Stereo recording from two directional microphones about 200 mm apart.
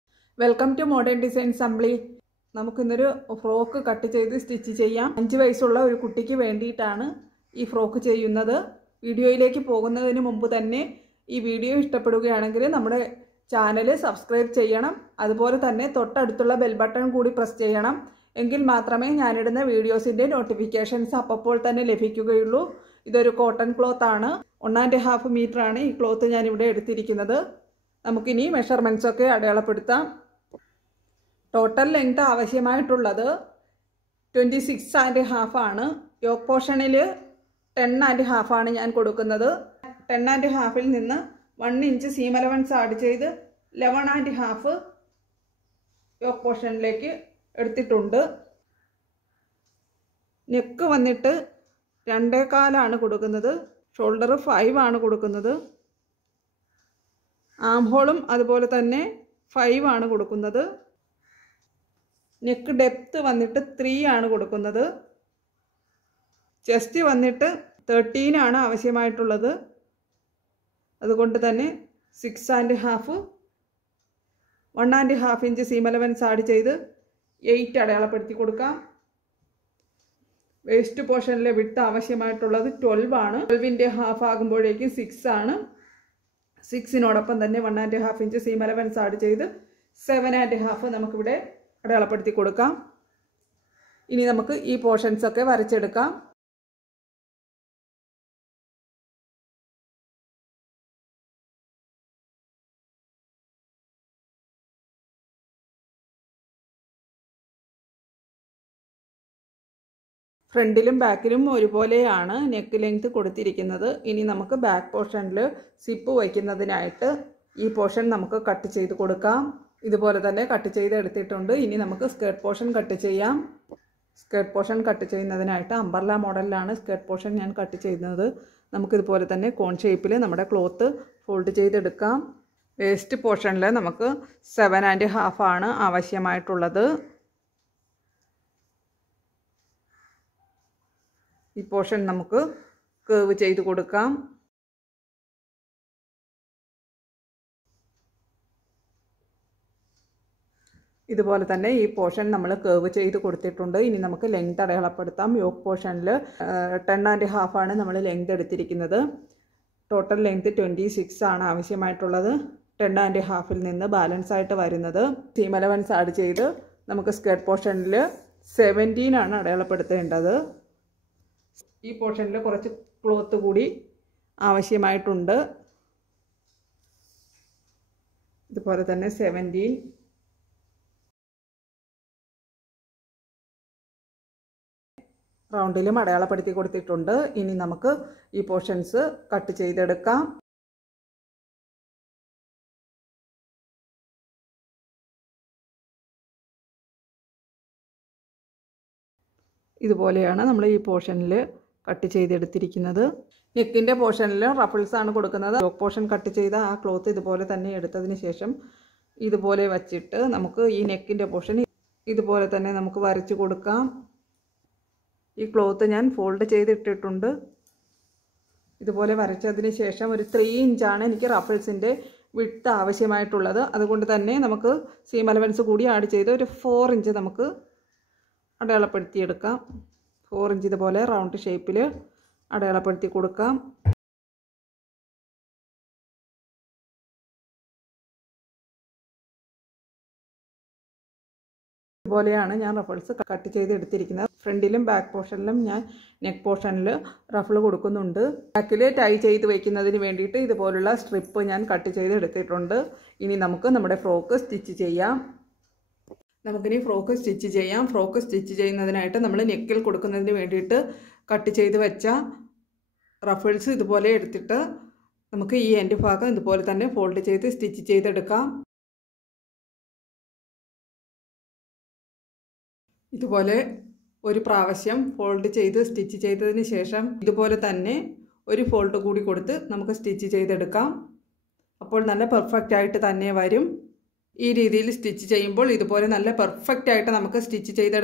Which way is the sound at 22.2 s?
25° right (ahead or behind).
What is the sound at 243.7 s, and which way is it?
Speech, 25° right (ahead or behind).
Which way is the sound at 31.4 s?
20° right (ahead or behind).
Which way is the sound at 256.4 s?
40° left (ahead or behind).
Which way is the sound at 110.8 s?
20° right (ahead or behind).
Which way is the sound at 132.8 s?
10° right (ahead or behind).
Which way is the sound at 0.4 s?
25° right (ahead or behind).